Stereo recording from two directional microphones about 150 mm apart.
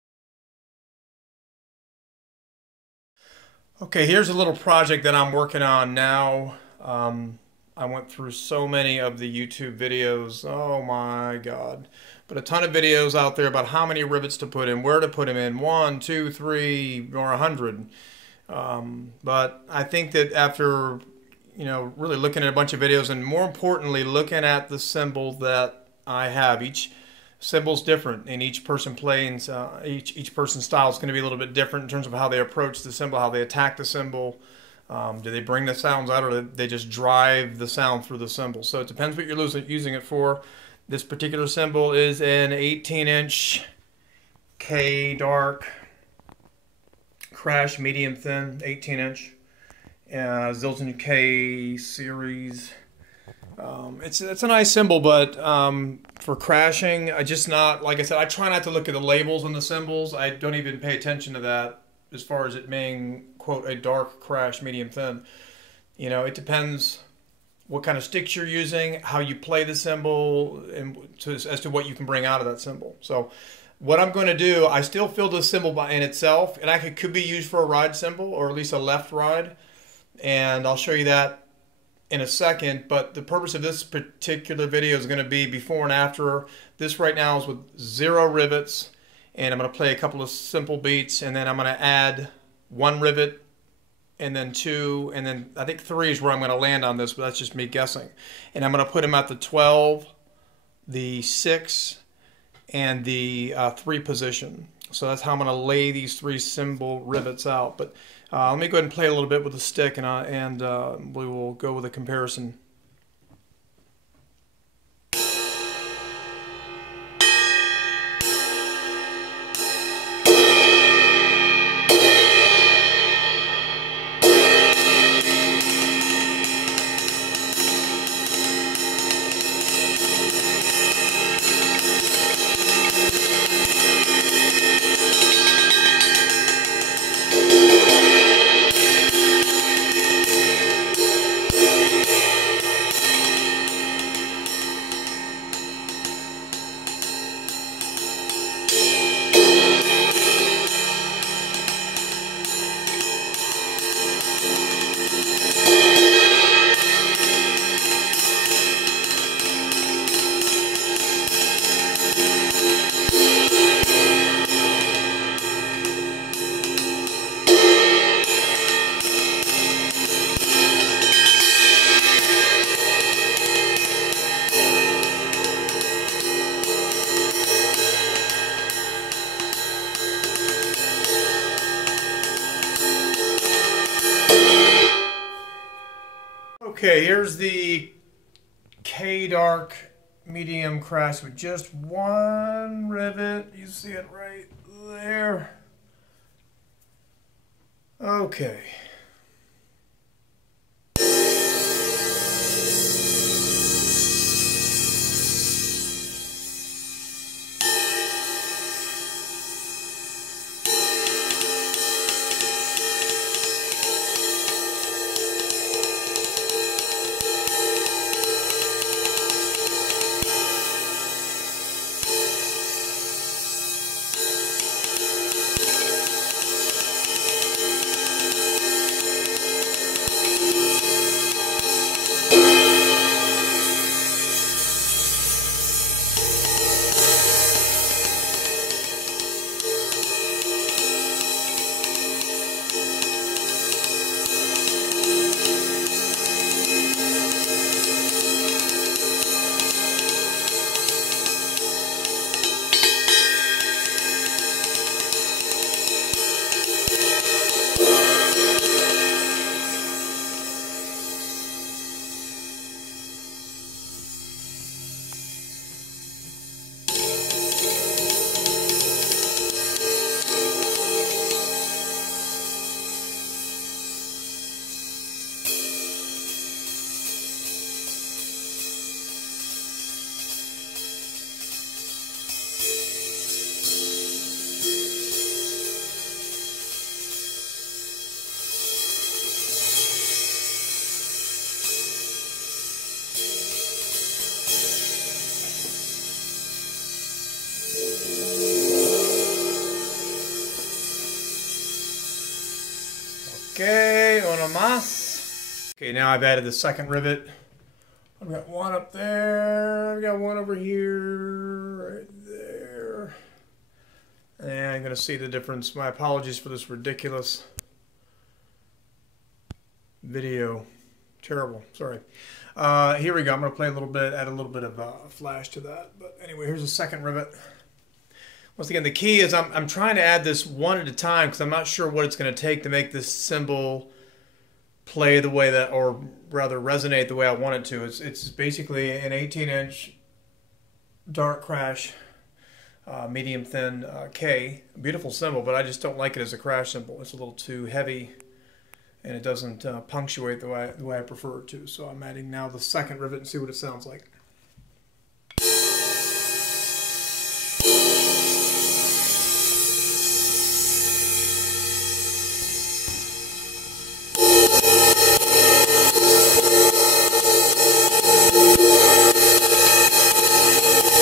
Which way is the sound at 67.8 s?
35° right (ahead or behind).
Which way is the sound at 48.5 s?
20° right (ahead or behind).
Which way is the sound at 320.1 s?
20° left (ahead or behind).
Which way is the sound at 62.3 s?
40° right (ahead or behind).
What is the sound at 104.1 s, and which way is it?
Speech, 70° right (ahead or behind).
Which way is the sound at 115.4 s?
30° left (ahead or behind).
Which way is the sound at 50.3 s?
5° right (ahead or behind).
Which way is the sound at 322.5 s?
25° left (ahead or behind).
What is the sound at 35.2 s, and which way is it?
Speech, 30° right (ahead or behind).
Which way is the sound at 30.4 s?
50° right (ahead or behind).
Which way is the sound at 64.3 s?
40° right (ahead or behind).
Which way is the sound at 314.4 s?
30° left (ahead or behind).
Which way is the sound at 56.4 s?
45° right (ahead or behind).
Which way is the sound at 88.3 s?
20° right (ahead or behind).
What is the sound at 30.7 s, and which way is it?
Speech, 30° right (ahead or behind).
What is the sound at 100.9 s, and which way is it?
Speech, 35° right (ahead or behind).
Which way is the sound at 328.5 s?
25° left (ahead or behind).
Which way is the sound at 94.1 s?
25° right (ahead or behind).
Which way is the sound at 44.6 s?
5° right (ahead or behind).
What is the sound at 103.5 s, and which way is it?
Speech, 50° right (ahead or behind).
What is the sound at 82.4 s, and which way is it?
Speech, 40° right (ahead or behind).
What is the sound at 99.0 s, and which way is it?
Speech, 30° right (ahead or behind).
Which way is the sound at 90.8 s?
25° right (ahead or behind).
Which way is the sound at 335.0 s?
25° left (ahead or behind).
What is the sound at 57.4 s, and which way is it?
Speech, 40° right (ahead or behind).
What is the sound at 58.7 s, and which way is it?
Speech, 35° right (ahead or behind).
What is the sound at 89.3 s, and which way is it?
Speech, 35° right (ahead or behind).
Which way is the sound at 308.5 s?
30° left (ahead or behind).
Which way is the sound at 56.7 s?
55° right (ahead or behind).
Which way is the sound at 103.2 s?
35° right (ahead or behind).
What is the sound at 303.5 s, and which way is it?
Speech, 30° left (ahead or behind).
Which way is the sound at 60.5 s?
30° right (ahead or behind).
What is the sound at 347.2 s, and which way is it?
Speech, 25° left (ahead or behind).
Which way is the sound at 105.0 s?
40° right (ahead or behind).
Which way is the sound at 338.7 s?
40° left (ahead or behind).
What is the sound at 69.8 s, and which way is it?
Speech, 45° right (ahead or behind).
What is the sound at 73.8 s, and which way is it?
Speech, 30° right (ahead or behind).